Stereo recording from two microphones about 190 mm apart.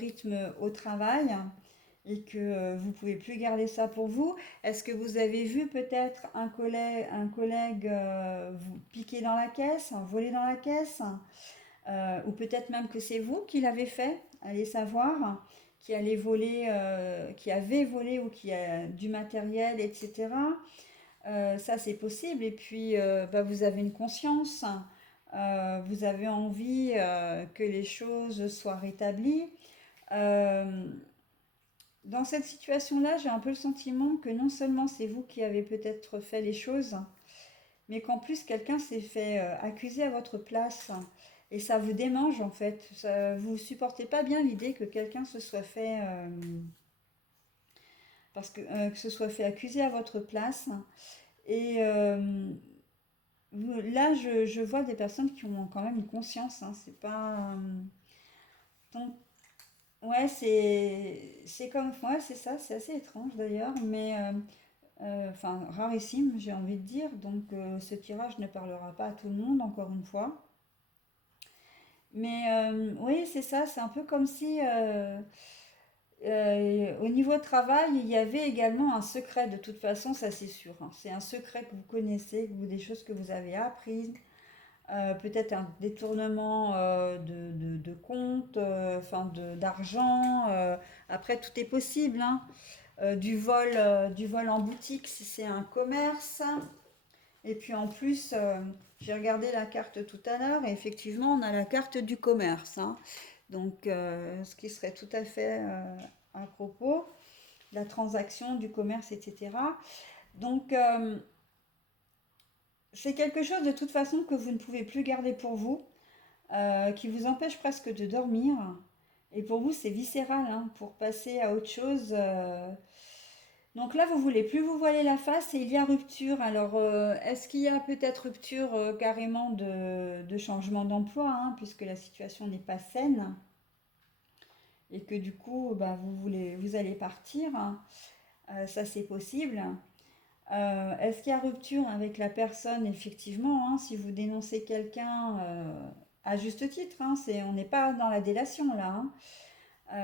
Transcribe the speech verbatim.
rythme au travail et que vous ne pouvez plus garder ça pour vous. Est-ce que vous avez vu peut-être un collègue, un collègue euh, vous piquer dans la caisse, voler dans la caisse, euh, ou peut-être même que c'est vous qui l'avez fait, allez savoir, qui allait voler, euh, qui avait volé ou qui a du matériel, et cetera. Euh, ça c'est possible. Et puis euh, bah, vous avez une conscience, euh, vous avez envie euh, que les choses soient rétablies. Euh, Dans cette situation-là, j'ai un peu le sentiment que non seulement c'est vous qui avez peut-être fait les choses, mais qu'en plus quelqu'un s'est fait accuser à votre place. Et ça vous démange en fait. Ça, vous ne supportez pas bien l'idée que quelqu'un se soit fait, euh, parce que, euh, que se soit fait accuser à votre place. Et euh, là, je, je vois des personnes qui ont quand même une conscience. Hein, c'est pas... Euh, donc, ouais, c'est comme... Ouais, c'est ça, c'est assez étrange d'ailleurs, mais... Euh, euh, enfin, rarissime, j'ai envie de dire. Donc, euh, ce tirage ne parlera pas à tout le monde, encore une fois. Mais euh, oui, c'est ça, c'est un peu comme si euh, euh, au niveau travail, il y avait également un secret, de toute façon, ça c'est sûr. Hein. C'est un secret que vous connaissez, que vous, des choses que vous avez apprises, euh, peut-être un détournement euh, de, de, de compte, euh, enfin d'argent, euh, après tout est possible, hein. euh, du, vol, euh, du vol en boutique si c'est un commerce. Et puis en plus, euh, j'ai regardé la carte tout à l'heure et effectivement, on a la carte du commerce. Hein. Donc, euh, ce qui serait tout à fait euh, à propos, la transaction, du commerce, et cetera. Donc, euh, c'est quelque chose de toute façon que vous ne pouvez plus garder pour vous, euh, qui vous empêche presque de dormir. Et pour vous, c'est viscéral, hein, pour passer à autre chose. Euh, Donc là, vous ne voulez plus vous voiler la face et il y a rupture. Alors, euh, est-ce qu'il y a peut-être rupture euh, carrément de, de changement d'emploi, hein, puisque la situation n'est pas saine et que du coup, bah, vous, voulez, vous allez partir, hein. euh, ça c'est possible. Euh, est-ce qu'il y a rupture avec la personne? Effectivement, hein, si vous dénoncez quelqu'un, euh, à juste titre, hein, on n'est pas dans la délation là, hein.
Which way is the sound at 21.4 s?
40° left (ahead or behind).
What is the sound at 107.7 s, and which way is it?
A woman's voice, 35° left (ahead or behind).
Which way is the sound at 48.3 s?
40° left (ahead or behind).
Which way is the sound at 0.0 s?
45° left (ahead or behind).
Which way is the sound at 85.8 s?
40° left (ahead or behind).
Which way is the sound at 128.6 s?
45° left (ahead or behind).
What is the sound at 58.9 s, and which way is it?
Speech, 40° left (ahead or behind).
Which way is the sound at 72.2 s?
40° left (ahead or behind).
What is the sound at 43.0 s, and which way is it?
Speech, 45° left (ahead or behind).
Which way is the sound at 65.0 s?
45° left (ahead or behind).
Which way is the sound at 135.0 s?
35° left (ahead or behind).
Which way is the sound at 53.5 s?
40° left (ahead or behind).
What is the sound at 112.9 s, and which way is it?
A woman's voice, 35° left (ahead or behind).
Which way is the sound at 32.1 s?
40° left (ahead or behind).